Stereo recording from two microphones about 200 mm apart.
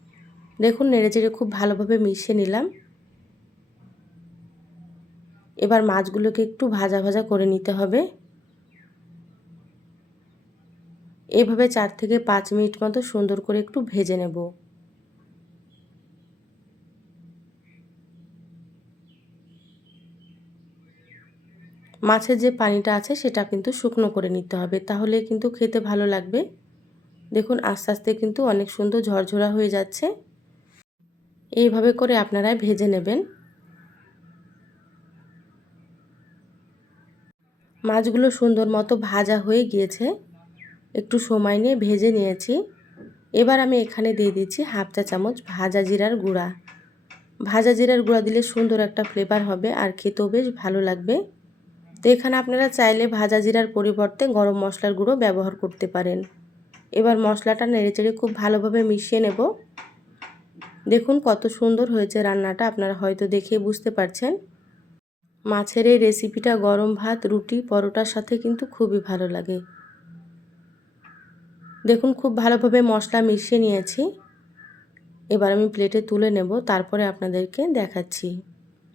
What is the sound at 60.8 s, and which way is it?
A woman's voice, 15° left (ahead or behind).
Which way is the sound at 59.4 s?
10° left (ahead or behind).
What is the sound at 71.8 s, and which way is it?
A woman's voice, 10° left (ahead or behind).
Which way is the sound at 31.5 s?
15° left (ahead or behind).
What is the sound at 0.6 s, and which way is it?
A woman's voice, 15° left (ahead or behind).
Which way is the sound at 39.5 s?
15° left (ahead or behind).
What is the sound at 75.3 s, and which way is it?
A woman's voice, 15° left (ahead or behind).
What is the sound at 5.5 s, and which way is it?
A woman's voice, 15° left (ahead or behind).